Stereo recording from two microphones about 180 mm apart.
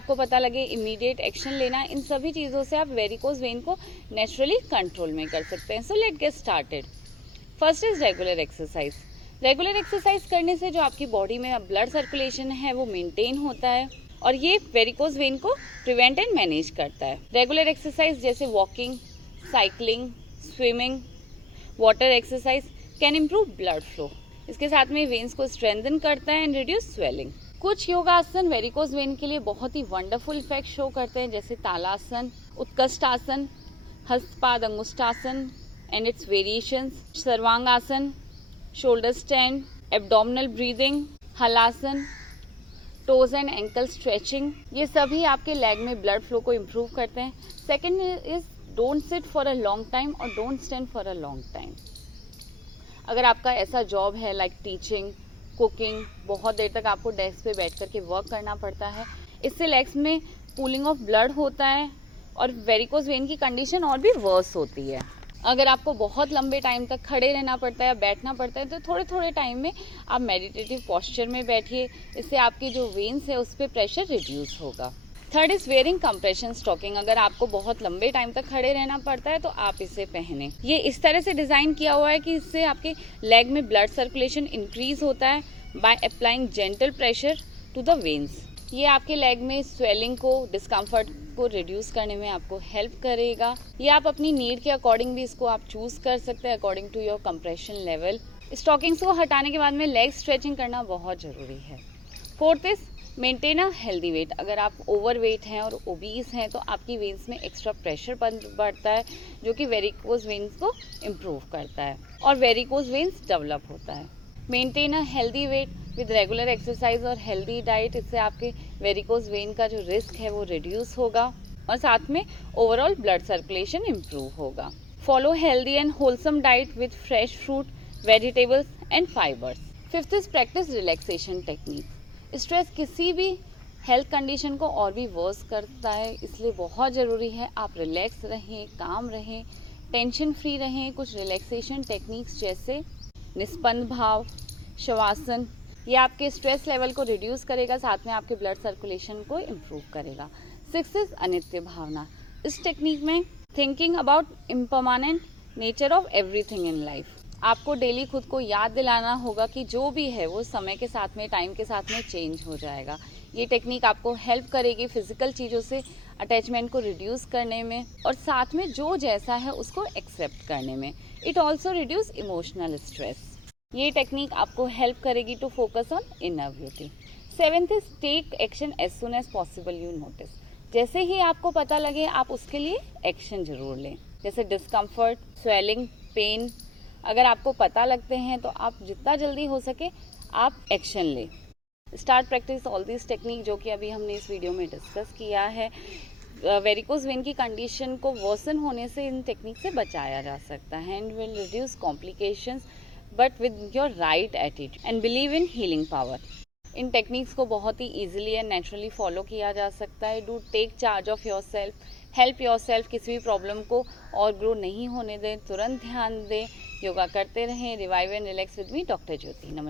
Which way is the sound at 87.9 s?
35° right (ahead or behind).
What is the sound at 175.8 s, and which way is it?
A woman's voice, 35° right (ahead or behind).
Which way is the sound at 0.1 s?
35° right (ahead or behind).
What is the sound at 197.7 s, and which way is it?
A woman's voice, 35° right (ahead or behind).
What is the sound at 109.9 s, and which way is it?
Speech, 35° right (ahead or behind).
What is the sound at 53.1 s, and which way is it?
A woman's voice, 25° right (ahead or behind).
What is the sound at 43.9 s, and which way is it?
A woman's voice, 25° right (ahead or behind).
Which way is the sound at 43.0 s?
25° right (ahead or behind).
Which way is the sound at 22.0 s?
35° right (ahead or behind).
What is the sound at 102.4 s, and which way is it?
A woman's voice, 35° right (ahead or behind).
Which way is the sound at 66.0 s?
30° right (ahead or behind).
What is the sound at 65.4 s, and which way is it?
A woman's voice, 30° right (ahead or behind).